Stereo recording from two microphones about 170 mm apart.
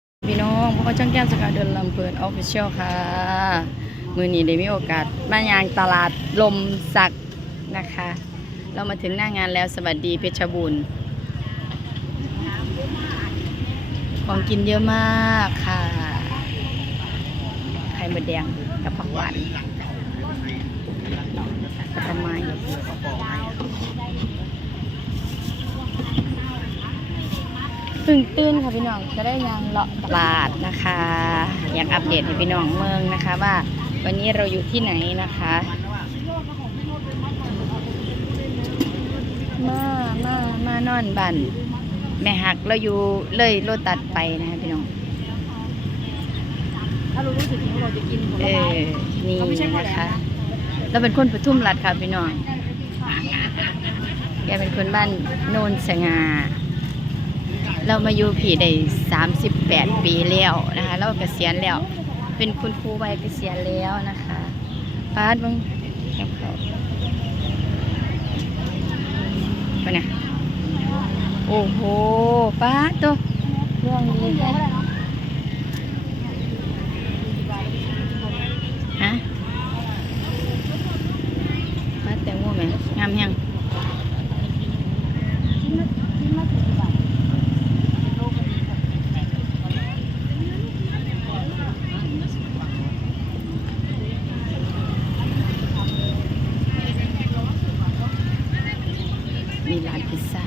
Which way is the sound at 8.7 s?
5° left (ahead or behind).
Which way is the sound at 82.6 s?
5° right (ahead or behind).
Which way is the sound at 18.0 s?
5° right (ahead or behind).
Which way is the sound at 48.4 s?
15° right (ahead or behind).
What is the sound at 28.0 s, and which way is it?
Speech, 25° right (ahead or behind).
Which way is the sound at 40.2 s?
30° right (ahead or behind).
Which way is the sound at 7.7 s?
5° right (ahead or behind).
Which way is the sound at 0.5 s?
5° right (ahead or behind).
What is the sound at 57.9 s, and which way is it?
Speech, 5° right (ahead or behind).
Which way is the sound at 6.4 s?
25° right (ahead or behind).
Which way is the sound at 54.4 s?
20° right (ahead or behind).